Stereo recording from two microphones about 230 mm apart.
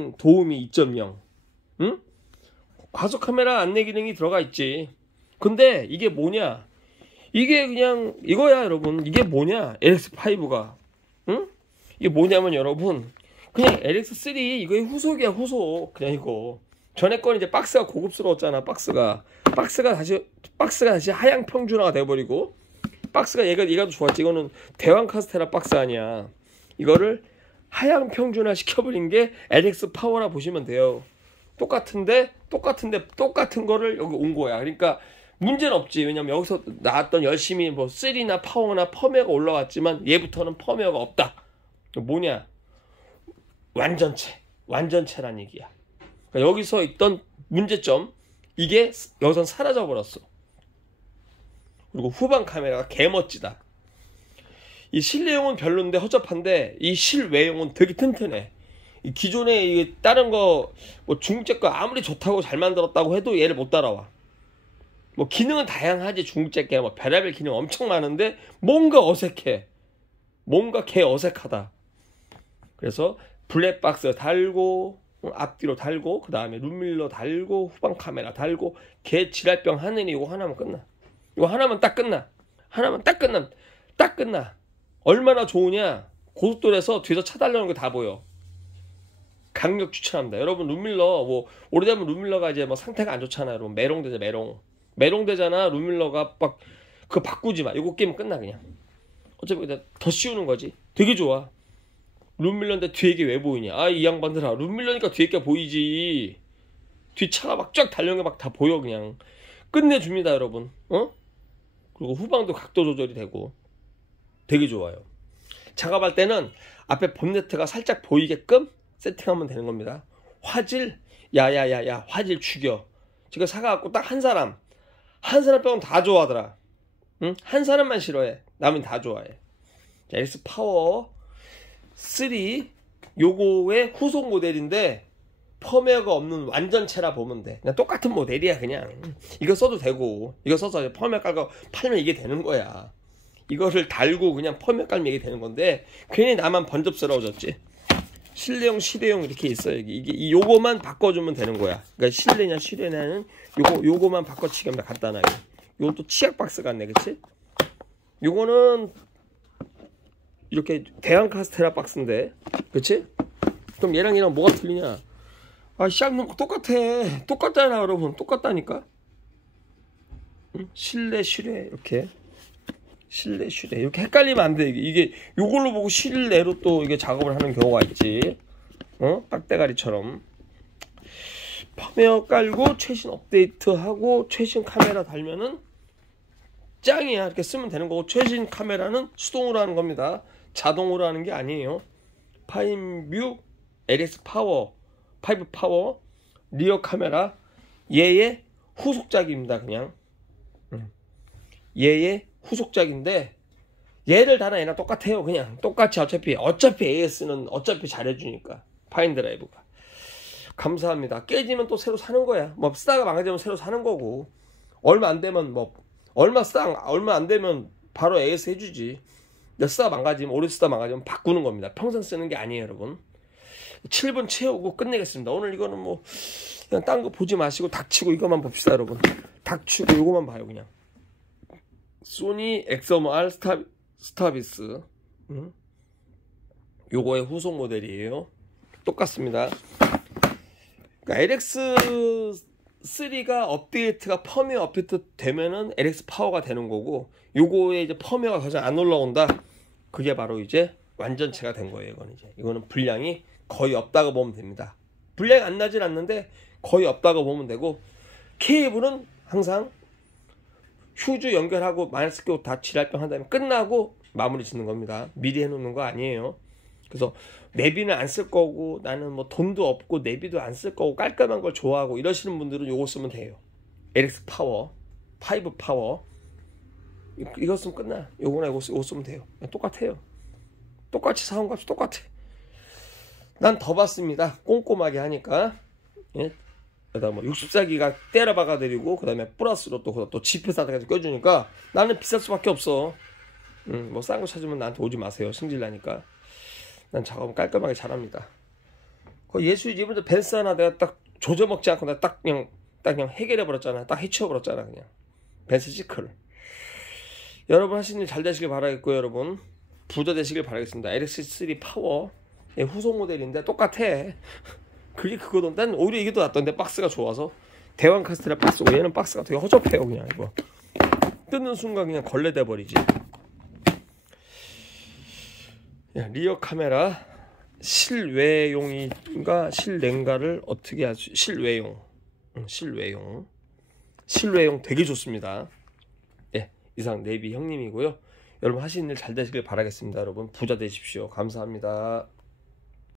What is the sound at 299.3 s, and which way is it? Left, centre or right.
Speech, centre.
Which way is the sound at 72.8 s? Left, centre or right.
Centre.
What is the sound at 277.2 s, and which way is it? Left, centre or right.
Speech, centre.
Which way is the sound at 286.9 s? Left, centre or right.
Centre.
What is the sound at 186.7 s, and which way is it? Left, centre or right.
Speech, centre.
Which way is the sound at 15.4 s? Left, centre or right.
Centre.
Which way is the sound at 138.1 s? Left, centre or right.
Centre.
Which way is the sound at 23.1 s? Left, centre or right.
Centre.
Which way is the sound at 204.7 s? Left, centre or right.
Centre.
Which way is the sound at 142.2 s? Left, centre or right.
Centre.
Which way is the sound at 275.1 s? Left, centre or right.
Centre.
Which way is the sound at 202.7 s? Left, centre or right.
Centre.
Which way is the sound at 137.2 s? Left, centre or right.
Centre.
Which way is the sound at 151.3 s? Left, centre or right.
Centre.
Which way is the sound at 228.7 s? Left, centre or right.
Centre.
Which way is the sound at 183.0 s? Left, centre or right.
Centre.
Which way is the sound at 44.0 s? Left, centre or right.
Centre.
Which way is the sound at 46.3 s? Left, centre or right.
Centre.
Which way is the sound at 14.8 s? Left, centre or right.
Centre.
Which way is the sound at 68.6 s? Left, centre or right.
Centre.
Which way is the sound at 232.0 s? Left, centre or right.
Centre.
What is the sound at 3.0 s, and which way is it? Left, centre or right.
Speech, centre.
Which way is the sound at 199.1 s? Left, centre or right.
Centre.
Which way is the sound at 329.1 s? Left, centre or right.
Centre.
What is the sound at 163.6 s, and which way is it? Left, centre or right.
Speech, centre.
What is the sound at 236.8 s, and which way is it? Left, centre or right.
A man's voice, centre.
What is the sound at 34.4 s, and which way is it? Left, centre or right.
Speech, centre.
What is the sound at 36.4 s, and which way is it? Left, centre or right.
Speech, centre.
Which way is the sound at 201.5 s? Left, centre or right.
Centre.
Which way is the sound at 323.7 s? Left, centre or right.
Centre.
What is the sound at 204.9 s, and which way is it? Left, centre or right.
Speech, centre.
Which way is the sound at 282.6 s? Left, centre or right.
Centre.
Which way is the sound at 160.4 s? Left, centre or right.
Centre.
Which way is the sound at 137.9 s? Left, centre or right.
Centre.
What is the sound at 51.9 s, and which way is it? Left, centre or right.
Speech, centre.